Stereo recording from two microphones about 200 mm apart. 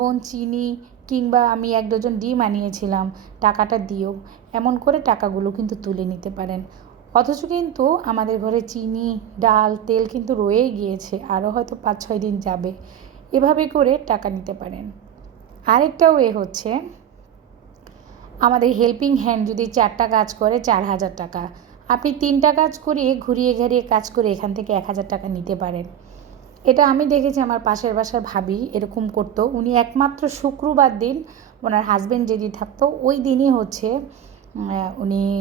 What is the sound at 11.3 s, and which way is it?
Speech, 40° right (ahead or behind).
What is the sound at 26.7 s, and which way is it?
A woman's voice, 40° right (ahead or behind).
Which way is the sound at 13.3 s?
40° right (ahead or behind).